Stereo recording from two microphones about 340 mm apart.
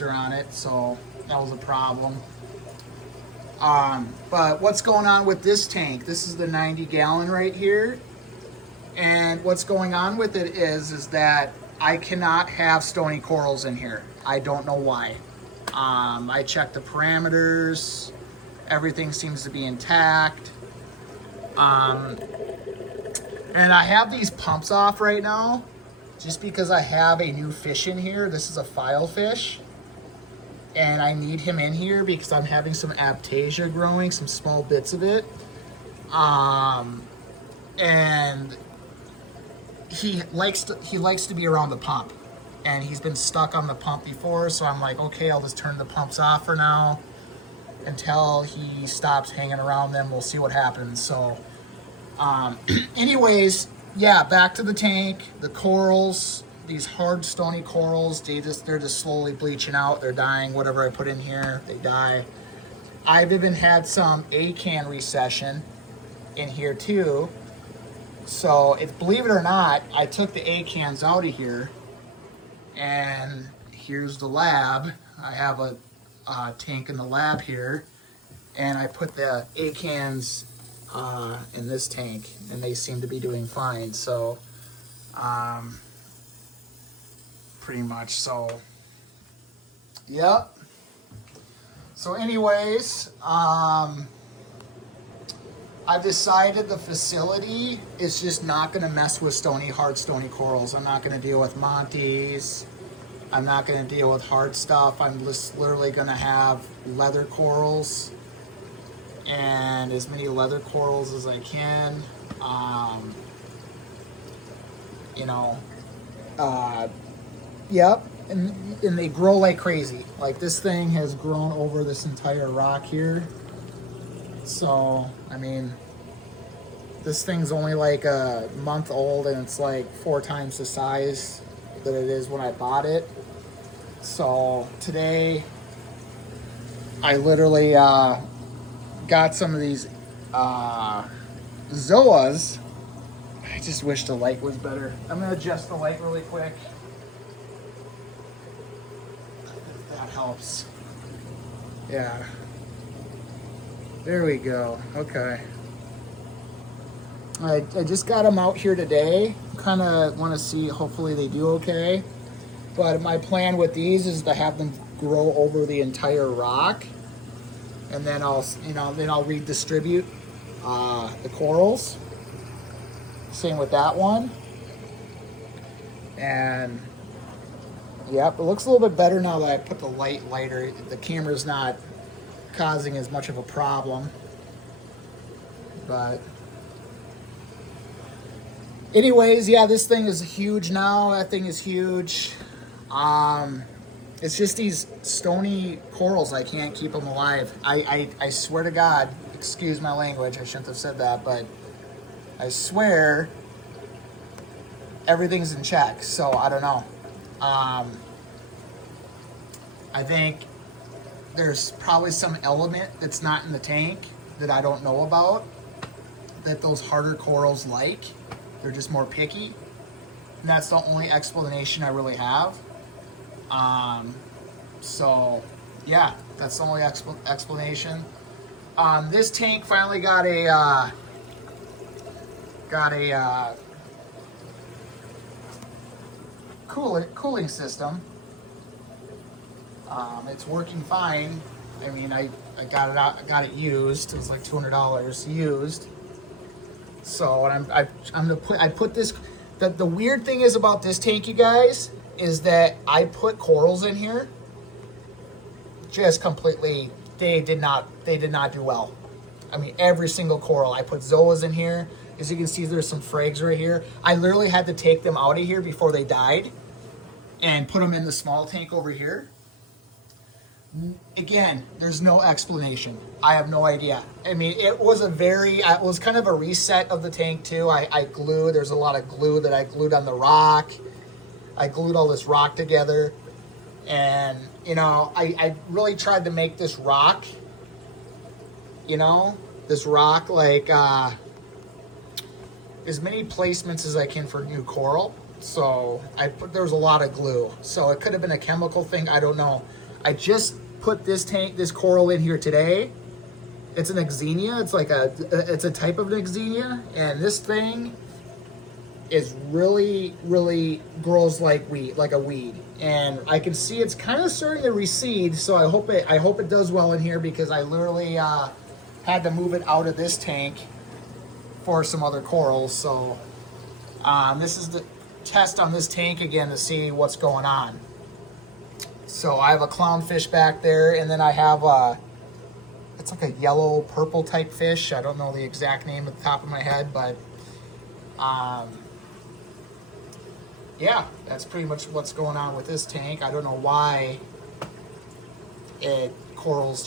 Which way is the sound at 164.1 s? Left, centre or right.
Centre.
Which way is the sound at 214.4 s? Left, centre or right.
Centre.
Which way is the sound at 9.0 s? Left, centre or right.
Centre.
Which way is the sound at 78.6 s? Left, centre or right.
Centre.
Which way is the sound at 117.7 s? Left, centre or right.
Centre.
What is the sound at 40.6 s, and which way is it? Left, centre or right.
Speech, centre.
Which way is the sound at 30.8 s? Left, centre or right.
Centre.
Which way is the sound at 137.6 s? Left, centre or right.
Centre.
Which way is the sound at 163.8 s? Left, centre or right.
Centre.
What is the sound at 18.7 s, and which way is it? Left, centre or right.
Speech, centre.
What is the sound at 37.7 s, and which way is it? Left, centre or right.
Speech, centre.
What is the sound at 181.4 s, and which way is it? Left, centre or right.
Speech, centre.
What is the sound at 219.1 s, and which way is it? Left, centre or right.
A woman's voice, right.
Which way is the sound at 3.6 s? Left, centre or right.
Centre.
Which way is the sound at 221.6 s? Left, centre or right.
Centre.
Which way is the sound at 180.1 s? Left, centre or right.
Centre.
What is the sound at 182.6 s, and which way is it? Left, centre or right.
Speech, centre.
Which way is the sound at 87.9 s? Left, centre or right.
Centre.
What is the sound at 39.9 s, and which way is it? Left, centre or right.
Speech, centre.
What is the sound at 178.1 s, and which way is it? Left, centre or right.
Speech, centre.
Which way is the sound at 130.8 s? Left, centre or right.
Centre.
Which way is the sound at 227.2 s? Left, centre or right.
Centre.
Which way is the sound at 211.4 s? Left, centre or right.
Right.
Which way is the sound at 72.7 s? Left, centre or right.
Centre.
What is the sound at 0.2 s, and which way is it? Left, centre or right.
Speech, centre.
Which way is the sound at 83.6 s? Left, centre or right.
Centre.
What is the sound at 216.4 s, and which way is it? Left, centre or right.
A woman's voice, right.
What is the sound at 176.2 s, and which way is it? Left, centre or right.
Speech, right.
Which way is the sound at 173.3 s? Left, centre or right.
Centre.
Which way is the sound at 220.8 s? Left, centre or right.
Right.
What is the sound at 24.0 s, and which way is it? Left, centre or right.
Speech, centre.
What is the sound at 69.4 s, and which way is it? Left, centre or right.
Speech, centre.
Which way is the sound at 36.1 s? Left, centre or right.
Centre.